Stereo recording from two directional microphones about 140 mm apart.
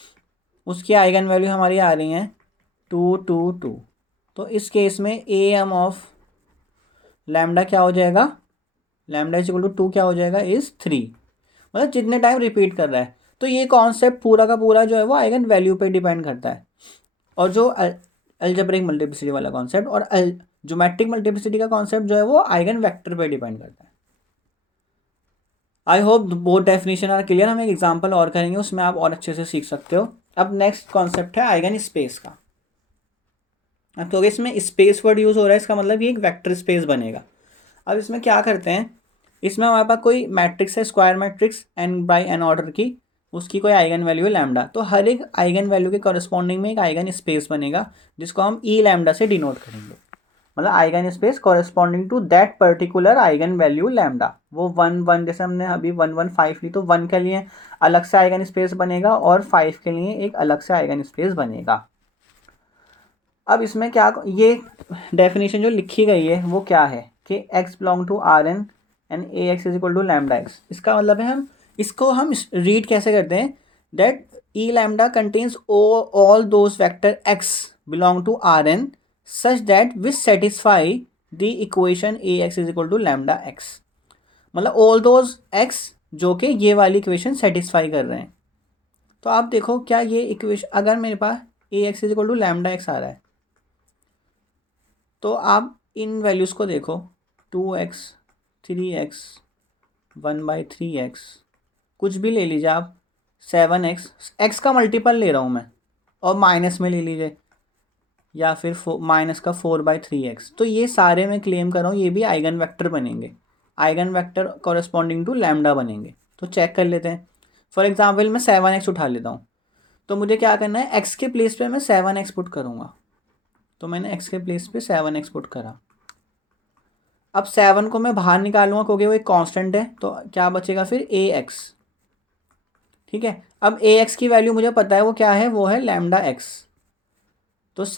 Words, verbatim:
उसकी eigen value हमारी आ रही हैं टू टू टू। तो इस केस में ए एम ऑफ लैम्डा क्या हो जाएगा, lambda is equal to to क्या हो जाएगा, इज थ्री, मतलब जितने टाइम रिपीट कर रहा है। तो ये कॉन्सेप्ट पूरा का पूरा जो है वो आइगन वैल्यू पे डिपेंड करता है। और जो अलजेब्रिक मल्टीप्लिसिटी वाला कॉन्सेप्ट और ज्योमेट्रिक मल्टीप्लिसिटी का कॉन्सेप्ट जो है वो आइगन वेक्टर पे डिपेंड करता है। I hope both definition are clear. हम एक एग्जांपल और करेंगे, उसमें आप और अच्छे से सीख सकते हो। अब नेक्स्ट कॉन्सेप्ट है आइगन स्पेस का। अब तो इसमें स्पेस वर्ड यूज़ हो रहा है, इसका मतलब ये एक वेक्टर स्पेस बनेगा। अब इसमें क्या करते हैं, इसमें हमारे पास कोई मैट्रिक्स है, square matrix N by N order की, उसकी कोई आइगन वैल्यू है लैम्डा। तो हर एक आइगन वैल्यू के कॉरेस्पॉन्डिंग में एक आइगन स्पेस बनेगा जिसको हम ई लैम्डा से डिनोट करेंगे। मतलब eigen space corresponding to that particular eigen value lambda. वो वन वन जैसे हमने अभी वन वन फाइव ली, तो वन के लिए अलग से आइगन स्पेस बनेगा और फाइव के लिए एक अलग से आइगन स्पेस बनेगा। अब इसमें क्या, ये डेफिनेशन जो लिखी गई है वो क्या है कि x belong to are N and A x is equal to lambda x. इसका मतलब है हम इसको हम रीड कैसे करते हैं, that E lambda contains all those vector x belong to are N such that which satisfy the equation A x is equal to lambda x. मतलब ऑल दोज एक्स जो कि ये वाली इक्वेशन सेटिस्फाई कर रहे हैं। तो आप देखो क्या ये इक्वेशन, अगर मेरे पास ए x is equal to lambda x आ रहा है तो आप इन वैल्यूज़ को देखो, to x, three x, one by three x, कुछ भी ले लीजिए आप, सेवन एक्स, एक्स का मल्टीपल ले रहा हूँ मैं, और माइनस में ले लीजिए, या फिर माइनस का फोर बाई थ्री एक्स। तो ये सारे मैं क्लेम कर रहा हूँ ये भी आइगन वेक्टर बनेंगे, eigen vector corresponding to lambda बनेंगे। तो चेक कर लेते हैं। फॉर एग्जांपल मैं सेवन एक्स उठा लेता हूँ, तो मुझे क्या करना है, एक्स के प्लेस पे मैं सेवन एक्स पुट करूँगा। तो मैंने एक्स के प्लेस पे सेवन एक्स पुट करा। अब सेवन को मैं बाहर निकालूंगा क्योंकि वो एक कांस्टेंट है, तो क्या बचेगा फिर ए एक्स। ठीक है, अब ए एक्स की वैल्यू मुझे पता है वो क्या है, वो है लैम्डा एक्स। तो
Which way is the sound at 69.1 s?
30° left (ahead or behind).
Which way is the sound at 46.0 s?
40° left (ahead or behind).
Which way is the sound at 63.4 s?
30° left (ahead or behind).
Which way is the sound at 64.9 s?
45° left (ahead or behind).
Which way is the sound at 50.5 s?
30° left (ahead or behind).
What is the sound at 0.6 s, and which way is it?
Speech, 40° left (ahead or behind).